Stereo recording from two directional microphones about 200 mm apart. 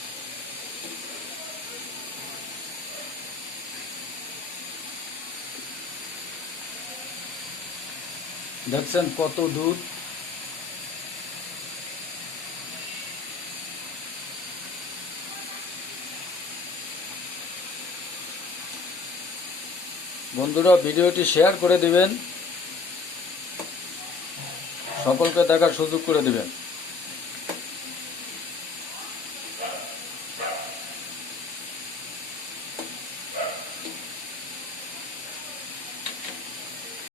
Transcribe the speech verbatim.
দেখছেন কত দুধ। বন্ধুরা ভিডিওটি শেয়ার করে দিবেন, সকলকে দেখার সুযোগ করে দিবেন।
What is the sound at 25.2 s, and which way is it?
Speech, 10° left (ahead or behind).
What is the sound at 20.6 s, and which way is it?
Speech, 10° left (ahead or behind).